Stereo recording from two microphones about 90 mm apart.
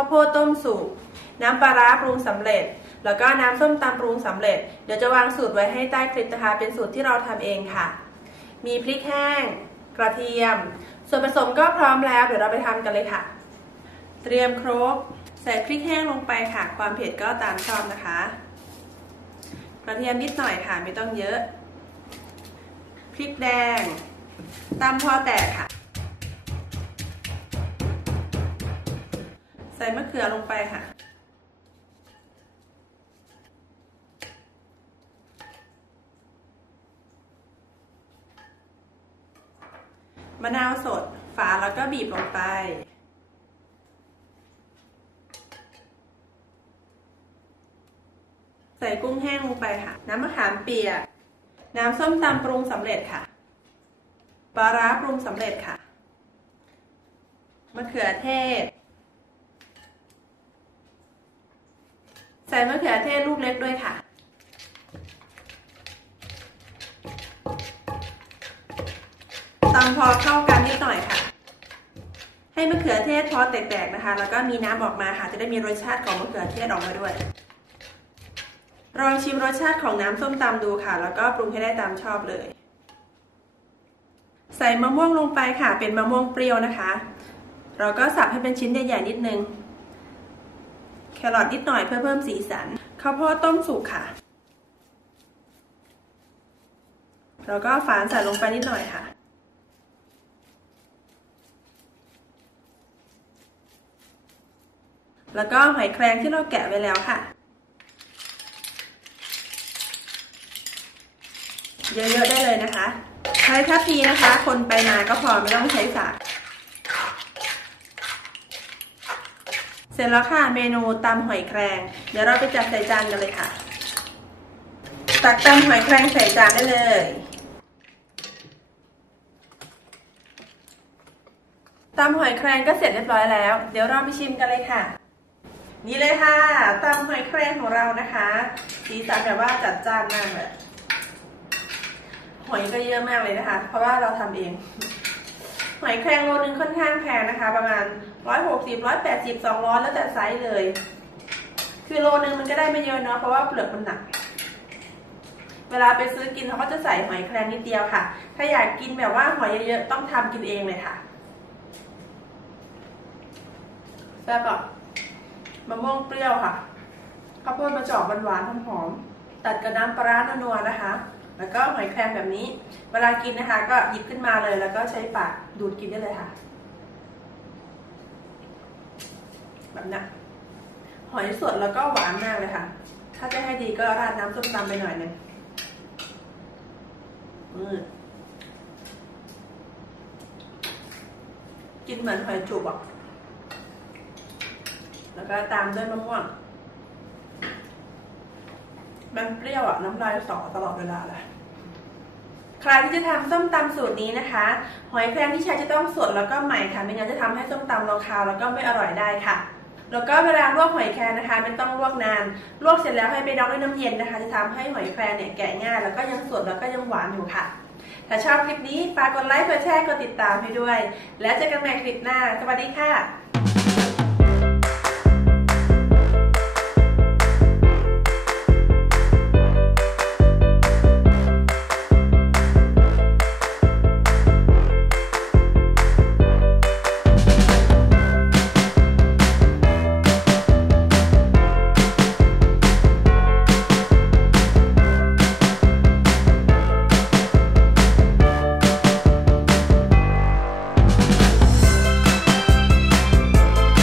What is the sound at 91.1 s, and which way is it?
A woman's voice, 10° right (ahead or behind).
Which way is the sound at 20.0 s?
10° right (ahead or behind).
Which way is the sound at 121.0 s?
Centre (ahead or behind).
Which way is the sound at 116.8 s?
5° left (ahead or behind).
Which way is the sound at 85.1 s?
Centre (ahead or behind).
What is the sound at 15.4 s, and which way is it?
A woman's voice, 10° right (ahead or behind).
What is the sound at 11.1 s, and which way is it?
A woman's voice, 10° left (ahead or behind).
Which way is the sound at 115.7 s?
Centre (ahead or behind).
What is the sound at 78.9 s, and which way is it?
A woman's voice, 5° right (ahead or behind).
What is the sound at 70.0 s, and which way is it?
A woman's voice, centre (ahead or behind).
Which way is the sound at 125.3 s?
Centre (ahead or behind).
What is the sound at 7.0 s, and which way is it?
A woman's voice, 5° left (ahead or behind).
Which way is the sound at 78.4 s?
Centre (ahead or behind).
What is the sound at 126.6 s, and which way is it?
Speech, 20° right (ahead or behind).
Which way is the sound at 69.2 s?
Centre (ahead or behind).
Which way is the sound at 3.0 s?
5° left (ahead or behind).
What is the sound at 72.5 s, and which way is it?
A woman's voice, 10° right (ahead or behind).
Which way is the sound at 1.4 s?
5° left (ahead or behind).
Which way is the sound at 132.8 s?
15° left (ahead or behind).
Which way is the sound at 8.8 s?
5° left (ahead or behind).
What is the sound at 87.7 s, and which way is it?
A woman's voice, centre (ahead or behind).